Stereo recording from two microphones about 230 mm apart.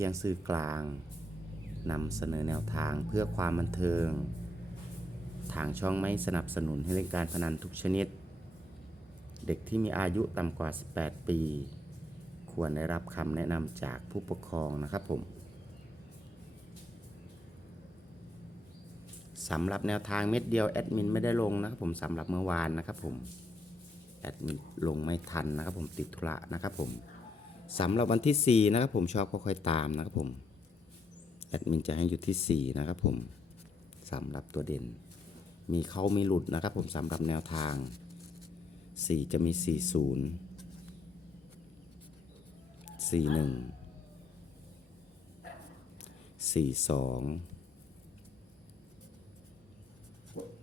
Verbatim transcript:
เสียงสื่อกลางนำเสนอแนวทางเพื่อความบันเทิงทางช่องไม่สนับสนุนให้เล่นการพนันทุกชนิดเด็กที่มีอายุต่ำกว่าสิบแปดปีควรได้รับคำแนะนำจากผู้ปกครองนะครับผมสำหรับแนวทางเม็ดเดียวแอดมินไม่ได้ลงนะครับผมสำหรับเมื่อวานนะครับผมแอดมินลงไม่ทันนะครับผมติดธุระนะครับผมสำหรับวันที่สี่นะครับผมชอบก็ค่อยตามนะครับผมแอดมินจะให้อยู่ที่สี่นะครับผมสำหรับตัวเด่นมีเข้ามีหลุดนะครับผมสำหรับแนวทางสี่จะมีสี่ศูนย์ สี่หนึ่ง สี่สอง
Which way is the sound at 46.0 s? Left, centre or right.
Left.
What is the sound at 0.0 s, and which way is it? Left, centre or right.
Speech, centre.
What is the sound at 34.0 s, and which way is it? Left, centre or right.
Speech, left.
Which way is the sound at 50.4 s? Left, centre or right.
Left.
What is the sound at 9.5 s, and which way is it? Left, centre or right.
Speech, centre.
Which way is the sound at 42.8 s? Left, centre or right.
Left.